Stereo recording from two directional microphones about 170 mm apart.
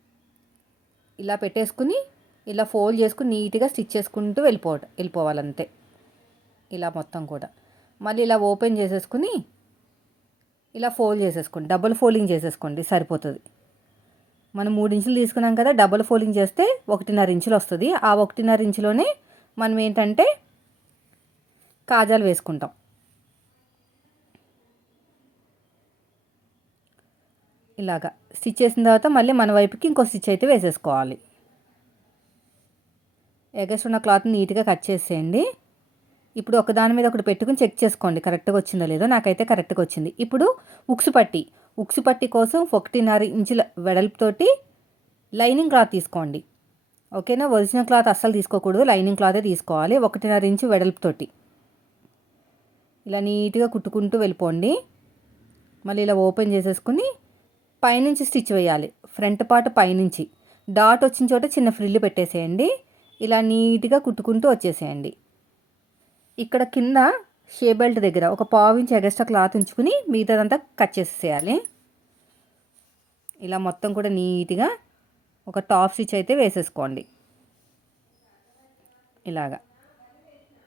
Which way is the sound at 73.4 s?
15° right (ahead or behind).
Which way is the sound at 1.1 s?
20° right (ahead or behind).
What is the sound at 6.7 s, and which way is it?
Speech, 20° right (ahead or behind).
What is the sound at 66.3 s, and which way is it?
Speech, 15° right (ahead or behind).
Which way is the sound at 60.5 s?
15° right (ahead or behind).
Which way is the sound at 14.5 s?
15° right (ahead or behind).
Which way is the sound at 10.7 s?
20° right (ahead or behind).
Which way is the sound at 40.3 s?
10° right (ahead or behind).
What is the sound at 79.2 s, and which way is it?
Speech, 15° right (ahead or behind).